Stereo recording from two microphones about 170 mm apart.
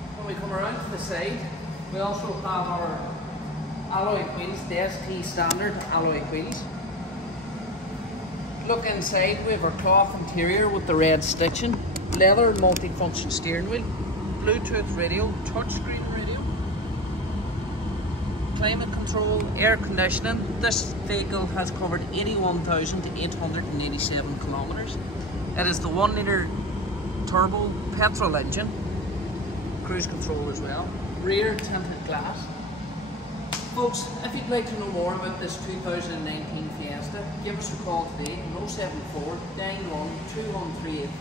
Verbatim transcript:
When we come around to the side, we also have our alloy wheels, the S T standard alloy wheels. Look inside, we have our cloth interior with the red stitching, leather multi-function steering wheel, Bluetooth radio, touchscreen radio, climate control, air conditioning. This vehicle has covered eighty-one thousand eight hundred eighty-seven kilometres. It is the one litre turbo petrol engine, cruise control as well, rear tinted glass. Folks, if you'd like to know more about this two thousand nineteen Fiesta, give us a call today on oh seven four, nine one, two one three eight.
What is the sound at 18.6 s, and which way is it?
Speech, 25° right (ahead or behind).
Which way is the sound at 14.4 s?
10° right (ahead or behind).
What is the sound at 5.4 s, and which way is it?
Speech, 80° left.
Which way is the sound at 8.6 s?
50° left (ahead or behind).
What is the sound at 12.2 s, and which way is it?
Speech, 55° left (ahead or behind).